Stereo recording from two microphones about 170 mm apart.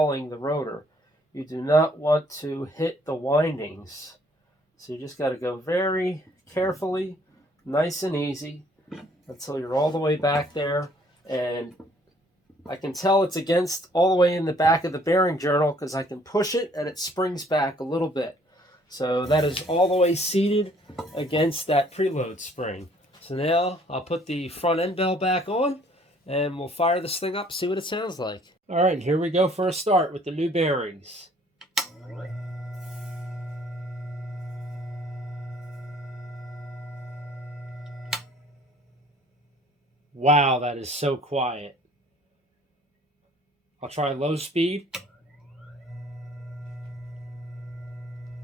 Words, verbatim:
the rotor. You do not want to hit the windings. So you just got to go very carefully, nice and easy, until you're all the way back there. And I can tell it's against all the way in the back of the bearing journal because I can push it and it springs back a little bit. So that is all the way seated against that preload spring. So now I'll put the front end bell back on and we'll fire this thing up, see what it sounds like. All right, here we go for a start with the new bearings. Wow, that is so quiet. I'll try low speed.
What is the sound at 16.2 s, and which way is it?
Speech, 20° left (ahead or behind).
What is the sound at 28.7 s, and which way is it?
Speech, 40° right (ahead or behind).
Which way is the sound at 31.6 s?
Centre (ahead or behind).